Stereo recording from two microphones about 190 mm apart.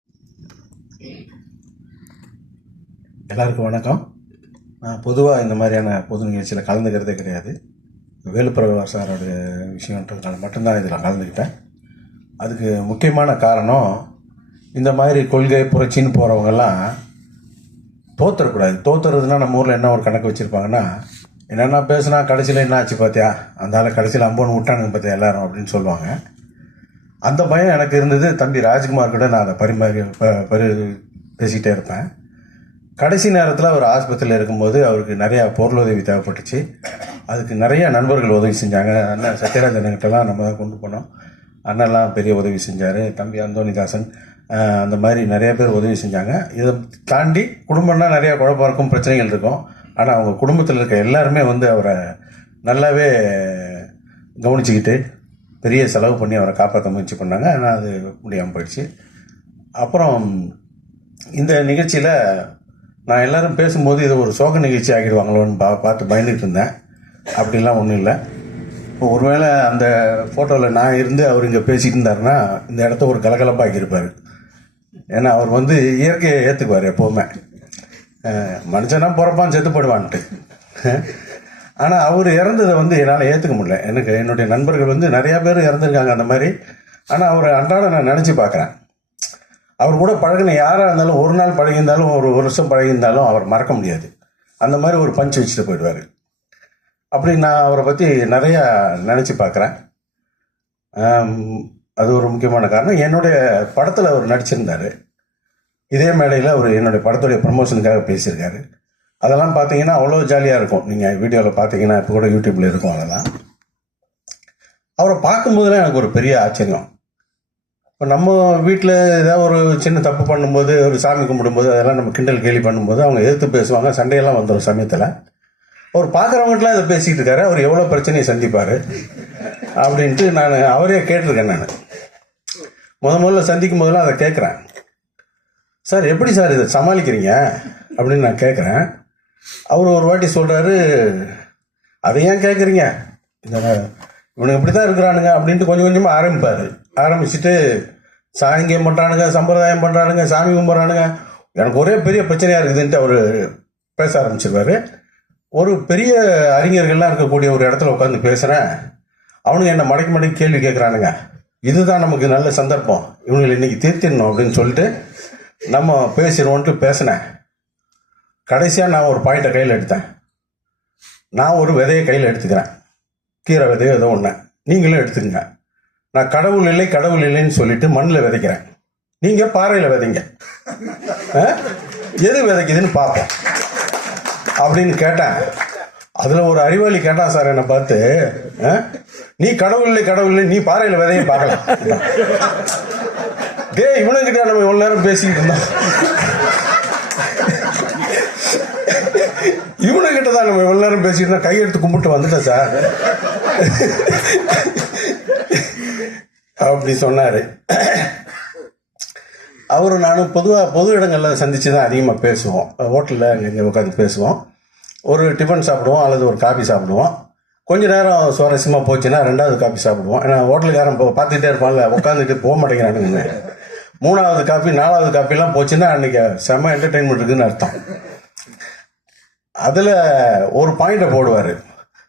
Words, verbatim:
எல்லாருக்கும் வணக்கம். நான் பொதுவாக இந்த மாதிரியான பொது நிகழ்ச்சியில் கலந்துக்கிறதே கிடையாது. வேலுப்பிரகாஷ் சாரோட விஷயன்றதுனால மட்டும்தான் இதில் கலந்துக்கிட்டேன். அதுக்கு முக்கியமான காரணம், இந்த மாதிரி கொள்கை புரட்சின்னு போகிறவங்கெல்லாம் தோற்றுறக்கூடாது. தோற்றுறதுனா நம்ம ஊரில் என்ன ஒரு கணக்கு வச்சுருப்பாங்கன்னா, என்னென்னா பேசுனா கடைசியில் என்ன ஆச்சு பார்த்தியா, அந்தால கடைசியில் அம்போன்னு விட்டானுங்க பார்த்தியா எல்லாரும் அப்படின்னு சொல்லுவாங்க. அந்த பயம் எனக்கு இருந்தது. தம்பி ராஜ்குமார் கூட நான் அதை பரிமாறி பரி பேசிக்கிட்டே இருப்பேன். கடைசி நேரத்தில் அவர் ஆஸ்பத்திரியில் இருக்கும்போது அவருக்கு நிறையா பொருளுதவி தேவைப்பட்டுச்சு. அதுக்கு நிறைய நண்பர்கள் உதவி செஞ்சாங்க. அண்ணன் சத்யராஜன்கிட்டலாம் நம்ம தான் கொண்டு போனோம். அண்ணெல்லாம் பெரிய உதவி செஞ்சார். தம்பி அந்தோனிதாசன் அந்த மாதிரி நிறைய பேர் உதவி செஞ்சாங்க. இதை தாண்டி குடும்பம்னா நிறையா குழப்பம் இருக்கும், பிரச்சனைகள் இருக்கும். ஆனால் அவங்க குடும்பத்தில் இருக்க எல்லாருமே வந்து அவரை நல்லாவே கவனிச்சுக்கிட்டு பெரிய செலவு பண்ணி அவரை காப்பாற்ற முயற்சி பண்ணாங்க. ஆனால் அது முடியாமல் போயிடுச்சு. அப்புறம் இந்த நிகழ்ச்சியில் நான் எல்லோரும் பேசும்போது இது ஒரு சோக நிகழ்ச்சி ஆகிடுவாங்களோன்னு பா பார்த்து பயந்துகிட்டு இருந்தேன். அப்படிலாம் ஒன்றும் இல்லை. இப்போ ஒருவேளை அந்த ஃபோட்டோவில் நான் இருந்து அவர் இங்கே பேசிகிட்டு இருந்தாருன்னா இந்த இடத்த ஒரு கலகலப்பாக்கியிருப்பார். ஏன்னா அவர் வந்து இயற்கையை ஏற்றுக்குவார் எப்போவுமே. மனுஷனா பிறப்பான் செத்து போடுவான்ட்டு. ஆனால் அவர் இறந்ததை வந்து என்னால் ஏற்றுக்க முடியல. எனக்கு என்னுடைய நண்பர்கள் வந்து நிறையா பேர் இறந்துருக்காங்க அந்த மாதிரி. ஆனால் அவரை அன்றாட நான் நினச்சி பார்க்குறேன். அவர் கூட பழகின யாராக இருந்தாலும் ஒரு நாள் பழகியிருந்தாலும் ஒரு வருஷம் பழகியிருந்தாலும் அவர் மறக்க முடியாது. அந்த மாதிரி ஒரு பஞ்ச் வச்சுட்டு போயிடுவார். அப்படி நான் அவரை பற்றி நிறையா நினச்சி பார்க்குறேன். அது ஒரு முக்கியமான காரணம். என்னுடைய படத்தில் அவர் நடிச்சிருந்தார். இதே மேடையில் அவர் என்னுடைய படத்துடைய ப்ரமோஷனுக்காக பேசியிருக்காரு. அதெல்லாம் பார்த்தீங்கன்னா அவ்வளோ ஜாலியாக இருக்கும். நீங்கள் வீடியோவில் பார்த்தீங்கன்னா இப்போ கூட யூடியூப்பில் இருக்கும். அதெல்லாம் அவரை பார்க்கும்போதுலாம் எனக்கு ஒரு பெரிய ஆச்சரியம். இப்போ நம்ம வீட்டில் ஏதாவது ஒரு சின்ன தப்பு பண்ணும்போது, ஒரு சாமி கும்பிடும்போது அதெல்லாம் நம்ம கிண்டல் கேலி பண்ணும்போது அவங்க எதிர்த்து பேசுவாங்க, சண்டையெல்லாம் வந்துடும் சமயத்தில். அவர் பார்க்குறவங்கட்டலாம் இதை பேசிகிட்டு இருக்காரு, அவர் எவ்வளோ பிரச்சனையை சந்திப்பார் அப்படின்ட்டு நான் அவரே கேட்டிருக்கேன். நான் முத முதல்ல சந்திக்கும் போதெல்லாம் அதை கேட்குறேன். சார் எப்படி சார் இதை சமாளிக்கிறீங்க அப்படின்னு நான் கேட்குறேன். அவர் ஒரு வாட்டி சொல்கிறாரு, அதை ஏன் கேட்குறீங்க, இந்த இவனுக்கு இப்படி தான் இருக்கிறானுங்க அப்படின்ட்டு கொஞ்சம் கொஞ்சமாக ஆரம்பிப்பார். ஆரம்பிச்சுட்டு சாங்கியம் பண்ணுறானுங்க, சம்பிரதாயம் பண்ணுறானுங்க, சாமி கும்பிட்றானுங்க, எனக்கு ஒரே பெரிய பிரச்சனையாக இருக்குதுன்ட்டு அவர் பேச ஆரம்பிச்சிருவார். ஒரு பெரிய அறிஞர்கள்லாம் இருக்கக்கூடிய ஒரு இடத்துல உட்காந்து பேசுகிறேன். அவனுங்க என்னை மடக்கி மடக்கி கேள்வி கேட்குறானுங்க. இதுதான் நமக்கு நல்ல சந்தர்ப்பம், இவங்களை இன்றைக்கி தீர்த்திடணும் அப்படின்னு சொல்லிட்டு நம்ம பேசிடுவோன்ட்டு பேசினேன். கடைசியாக நான் ஒரு பாயிண்ட்டை கையில் எடுத்தேன். நான் ஒரு விதையை கையில் எடுத்துக்கிறேன், கீரை விதையோ ஏதோ ஒன்று, நீங்களும் எடுத்துக்கங்க. நான் கடவுள் இல்லை கடவுள் இல்லைன்னு சொல்லிட்டு மண்ணில் விதைக்கிறேன், நீங்கள் பாறையில் விதைங்க, எது விதைக்குதுன்னு பார்ப்போம் அப்படின்னு கேட்டேன். அதில் ஒரு அறிவாளி கேட்டான் சார் என்னை பார்த்து, நீ கடவுள் இல்லை கடவுள் இல்லை, நீ பாறையில் விதையை பார்க்கலாம். டே இவனுக்கிட்ட நம்ம இவ்வளோ நேரம் பேசிக்கிட்டு இருந்தோம், இவனுக்கிட்ட தான் நம்ம இவ்வளோ நேரம் பேசிக்கிட்டு இருந்தோம், கையெடுத்து கும்பிட்டு வந்துட்டேன் சார் அப்படி சொன்னார். அவர் நானும் பொதுவாக பொது இடங்களில் சந்தித்து தான் அதிகமாக பேசுவோம். ஹோட்டலில் அங்கே இங்கே உட்காந்து பேசுவோம். ஒரு டிஃபன் சாப்பிடுவோம் அல்லது ஒரு காஃபி சாப்பிடுவோம். கொஞ்சம் நேரம் சுவாரஸ்யமாக போச்சுன்னா ரெண்டாவது காஃபி சாப்பிடுவோம். ஏன்னா ஹோட்டலுக்காரன் இப்போ பார்த்துக்கிட்டே இருப்பான்ல, உட்காந்துட்டு போக மாட்டேங்கிறானுங்க. மூணாவது காஃபி நாலாவது காஃபிலாம் போச்சுன்னா அன்றைக்கி செம்ம என்டர்டெயின்மெண்ட் இருக்குதுன்னு அர்த்தம். அதில் ஒரு பாயிண்ட்டை போடுவார்.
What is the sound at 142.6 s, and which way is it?
A man's voice, 45° left (ahead or behind).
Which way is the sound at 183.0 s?
40° left (ahead or behind).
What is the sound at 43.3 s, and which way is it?
A man's voice, 40° left (ahead or behind).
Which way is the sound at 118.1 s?
70° left (ahead or behind).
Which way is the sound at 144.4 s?
45° left (ahead or behind).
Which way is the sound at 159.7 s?
45° left (ahead or behind).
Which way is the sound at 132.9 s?
40° left (ahead or behind).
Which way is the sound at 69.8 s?
45° left (ahead or behind).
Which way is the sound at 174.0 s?
45° left (ahead or behind).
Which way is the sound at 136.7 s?
40° left (ahead or behind).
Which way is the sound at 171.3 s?
40° left (ahead or behind).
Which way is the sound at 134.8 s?
70° right (ahead or behind).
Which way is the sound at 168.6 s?
45° left (ahead or behind).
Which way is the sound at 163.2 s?
45° left (ahead or behind).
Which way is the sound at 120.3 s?
50° left (ahead or behind).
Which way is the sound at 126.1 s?
40° left (ahead or behind).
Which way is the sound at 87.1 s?
55° left (ahead or behind).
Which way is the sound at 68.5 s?
60° left (ahead or behind).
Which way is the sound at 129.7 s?
45° left (ahead or behind).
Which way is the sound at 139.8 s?
45° left (ahead or behind).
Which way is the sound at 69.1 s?
40° left (ahead or behind).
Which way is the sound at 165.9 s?
45° left (ahead or behind).